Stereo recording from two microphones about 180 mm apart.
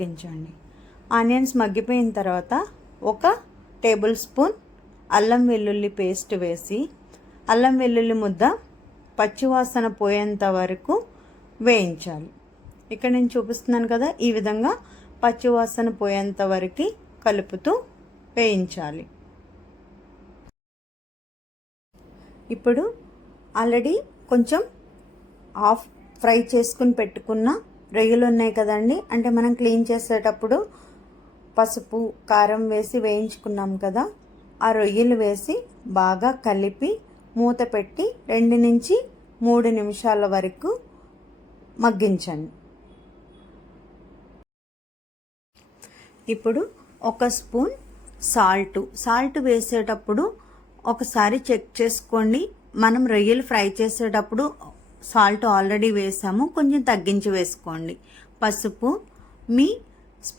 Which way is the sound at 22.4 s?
10° left (ahead or behind).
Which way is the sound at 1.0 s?
5° left (ahead or behind).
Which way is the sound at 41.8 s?
20° left (ahead or behind).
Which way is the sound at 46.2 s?
10° left (ahead or behind).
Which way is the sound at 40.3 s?
15° left (ahead or behind).